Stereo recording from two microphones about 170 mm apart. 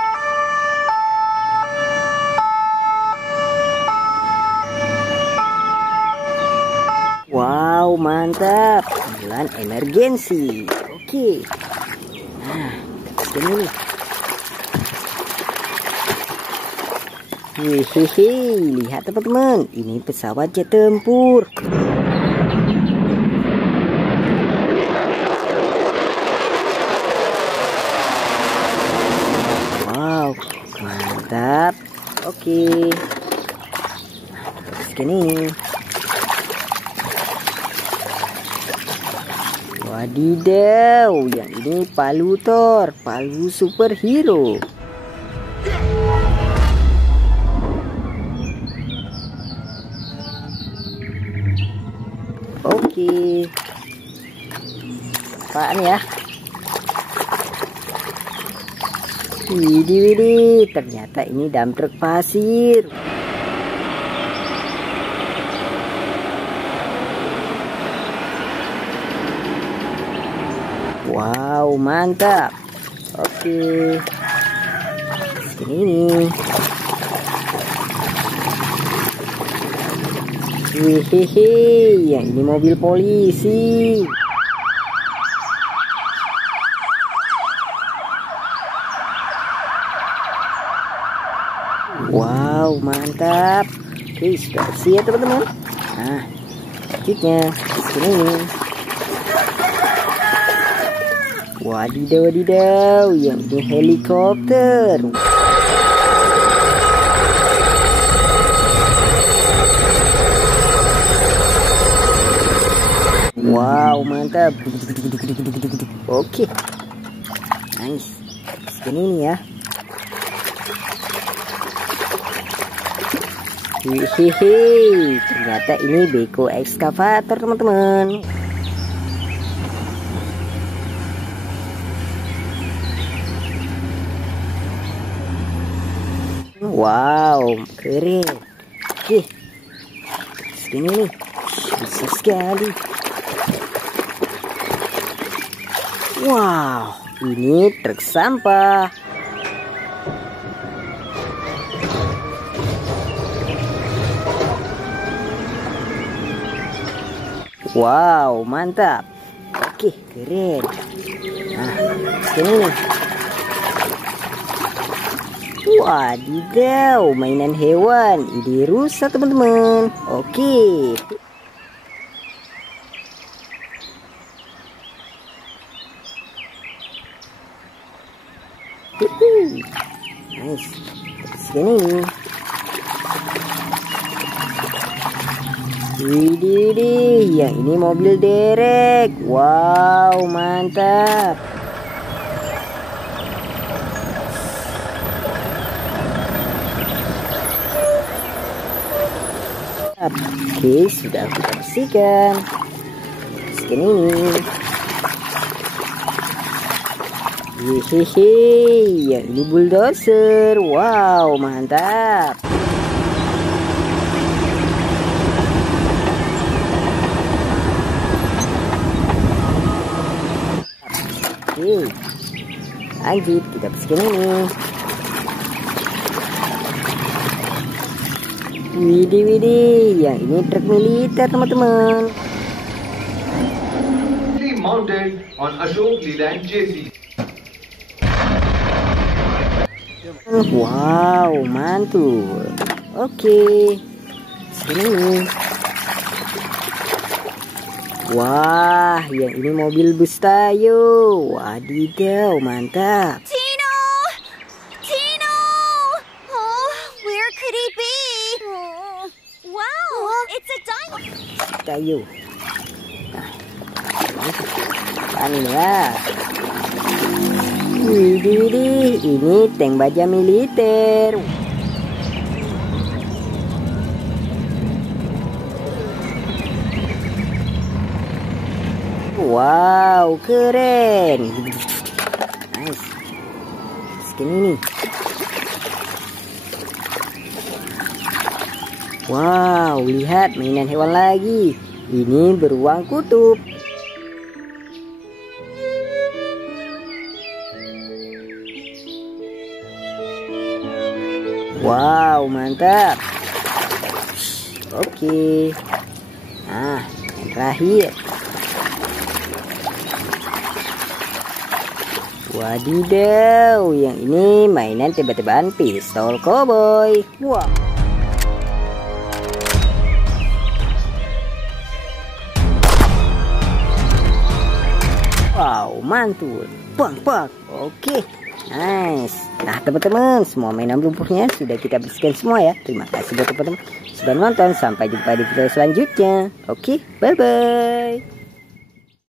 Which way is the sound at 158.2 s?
5° left (ahead or behind).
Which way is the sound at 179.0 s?
Centre (ahead or behind).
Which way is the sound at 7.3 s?
10° right (ahead or behind).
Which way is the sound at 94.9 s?
20° left (ahead or behind).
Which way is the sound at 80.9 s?
Centre (ahead or behind).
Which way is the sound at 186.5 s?
Centre (ahead or behind).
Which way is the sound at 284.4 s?
Centre (ahead or behind).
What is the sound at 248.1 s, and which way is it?
Speech, 10° left (ahead or behind).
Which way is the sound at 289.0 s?
5° left (ahead or behind).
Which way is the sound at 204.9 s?
10° left (ahead or behind).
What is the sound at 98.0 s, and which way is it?
Speech, 10° left (ahead or behind).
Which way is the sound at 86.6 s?
Centre (ahead or behind).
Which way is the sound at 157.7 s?
Centre (ahead or behind).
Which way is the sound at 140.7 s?
5° left (ahead or behind).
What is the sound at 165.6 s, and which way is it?
Speech, centre (ahead or behind).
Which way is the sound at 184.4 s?
10° left (ahead or behind).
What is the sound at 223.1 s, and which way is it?
Speech, 10° left (ahead or behind).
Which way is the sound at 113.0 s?
Centre (ahead or behind).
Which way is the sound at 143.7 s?
5° left (ahead or behind).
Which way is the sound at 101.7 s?
Centre (ahead or behind).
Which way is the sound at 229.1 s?
5° right (ahead or behind).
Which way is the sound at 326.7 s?
Centre (ahead or behind).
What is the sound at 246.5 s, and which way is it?
Boat, centre (ahead or behind).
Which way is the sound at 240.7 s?
Centre (ahead or behind).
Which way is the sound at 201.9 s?
10° right (ahead or behind).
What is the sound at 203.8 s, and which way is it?
Speech, 10° left (ahead or behind).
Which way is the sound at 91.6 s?
Centre (ahead or behind).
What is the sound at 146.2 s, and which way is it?
Speech, centre (ahead or behind).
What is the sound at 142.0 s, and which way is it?
Trickle, 5° left (ahead or behind).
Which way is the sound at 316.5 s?
Centre (ahead or behind).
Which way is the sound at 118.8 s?
10° left (ahead or behind).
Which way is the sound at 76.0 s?
15° left (ahead or behind).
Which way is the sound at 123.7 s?
Centre (ahead or behind).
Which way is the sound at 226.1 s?
Centre (ahead or behind).